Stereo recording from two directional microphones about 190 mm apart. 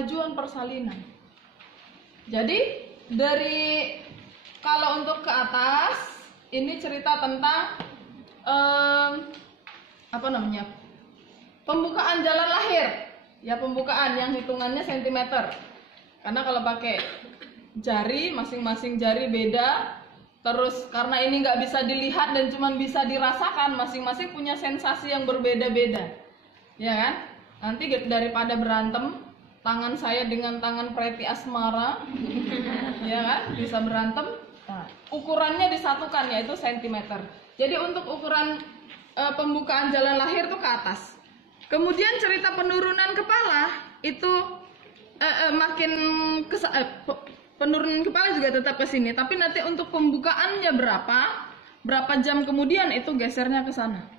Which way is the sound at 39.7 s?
60° left (ahead or behind).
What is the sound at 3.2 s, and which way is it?
Female singing, 20° left (ahead or behind).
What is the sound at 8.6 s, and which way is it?
Female singing, 60° left (ahead or behind).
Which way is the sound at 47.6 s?
65° left (ahead or behind).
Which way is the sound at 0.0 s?
20° left (ahead or behind).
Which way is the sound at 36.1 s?
20° left (ahead or behind).